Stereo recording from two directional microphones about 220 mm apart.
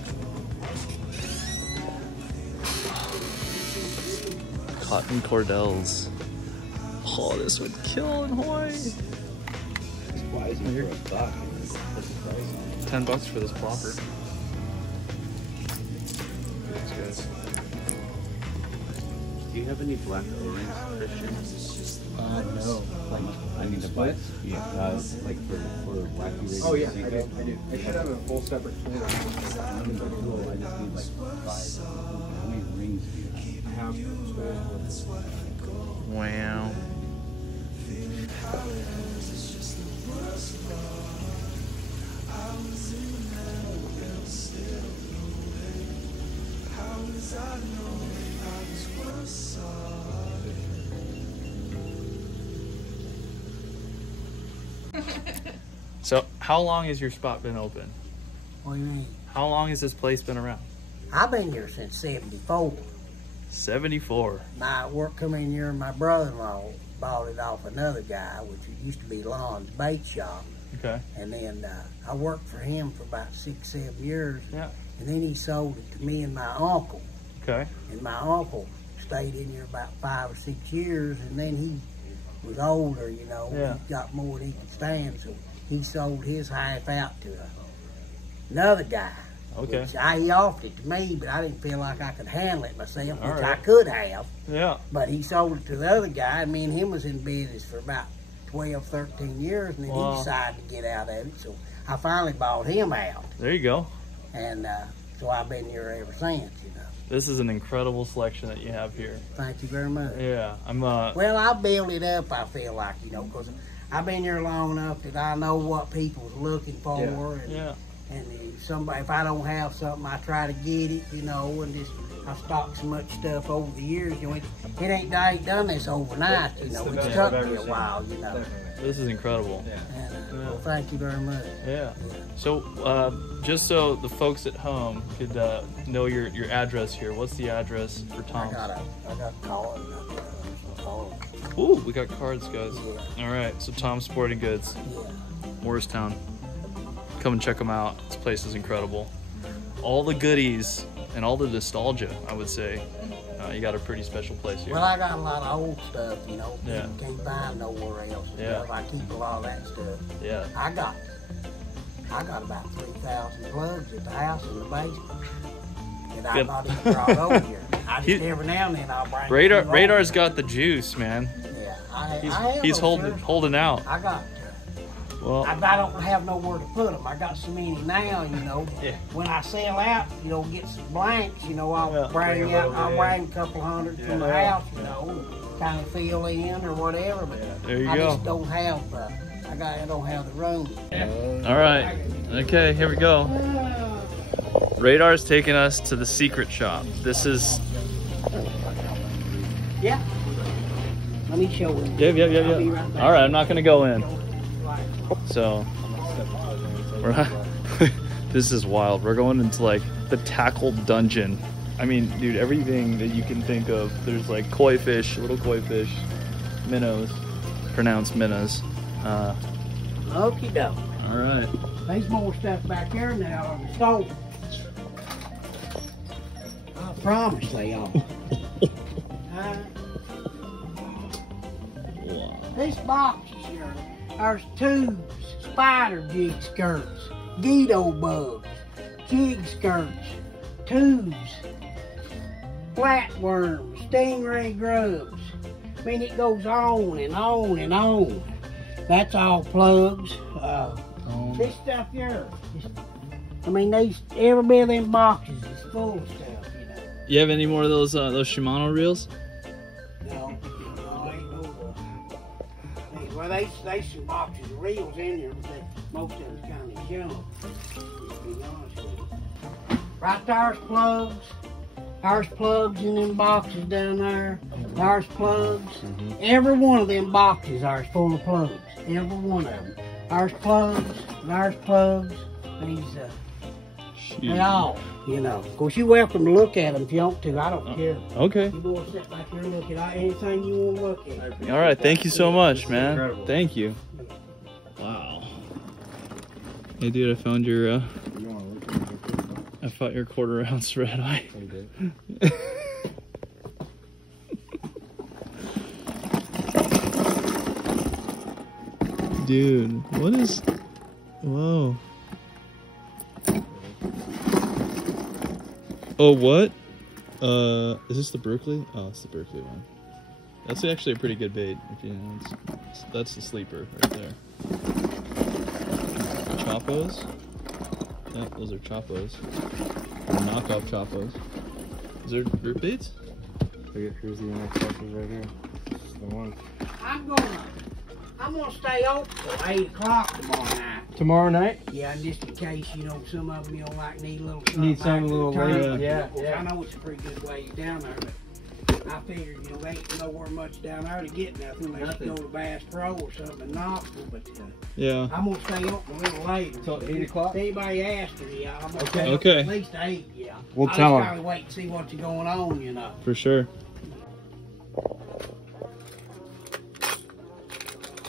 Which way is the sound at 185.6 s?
15° right (ahead or behind).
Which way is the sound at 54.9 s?
40° right (ahead or behind).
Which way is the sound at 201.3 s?
5° left (ahead or behind).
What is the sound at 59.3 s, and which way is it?
Speech, 10° left (ahead or behind).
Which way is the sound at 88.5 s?
10° right (ahead or behind).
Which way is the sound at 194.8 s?
5° left (ahead or behind).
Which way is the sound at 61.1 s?
15° right (ahead or behind).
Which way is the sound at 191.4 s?
5° right (ahead or behind).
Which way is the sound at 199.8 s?
5° left (ahead or behind).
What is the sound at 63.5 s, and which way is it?
Speech, 10° left (ahead or behind).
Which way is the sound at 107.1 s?
10° left (ahead or behind).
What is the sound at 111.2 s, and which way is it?
Speech, 15° right (ahead or behind).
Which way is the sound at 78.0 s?
10° right (ahead or behind).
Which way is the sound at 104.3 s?
15° right (ahead or behind).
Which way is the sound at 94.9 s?
15° right (ahead or behind).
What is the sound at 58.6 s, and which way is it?
Speech, 15° right (ahead or behind).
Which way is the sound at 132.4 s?
5° left (ahead or behind).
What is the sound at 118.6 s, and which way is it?
Speech, 15° right (ahead or behind).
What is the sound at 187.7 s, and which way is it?
Speech, 5° left (ahead or behind).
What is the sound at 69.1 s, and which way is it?
Speech, 15° right (ahead or behind).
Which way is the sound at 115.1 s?
15° right (ahead or behind).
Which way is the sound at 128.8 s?
5° left (ahead or behind).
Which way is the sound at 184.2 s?
15° right (ahead or behind).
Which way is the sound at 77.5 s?
10° left (ahead or behind).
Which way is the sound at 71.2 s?
15° right (ahead or behind).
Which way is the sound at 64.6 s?
15° right (ahead or behind).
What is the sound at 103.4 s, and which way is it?
Speech, 10° left (ahead or behind).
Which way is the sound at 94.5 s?
10° left (ahead or behind).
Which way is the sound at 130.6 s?
15° right (ahead or behind).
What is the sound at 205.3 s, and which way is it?
Speech, centre (ahead or behind).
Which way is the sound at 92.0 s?
15° right (ahead or behind).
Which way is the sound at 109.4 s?
15° right (ahead or behind).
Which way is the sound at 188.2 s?
15° right (ahead or behind).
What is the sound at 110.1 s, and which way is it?
Speech, 5° left (ahead or behind).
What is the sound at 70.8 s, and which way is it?
Speech, 10° left (ahead or behind).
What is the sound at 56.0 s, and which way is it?
Speech, centre (ahead or behind).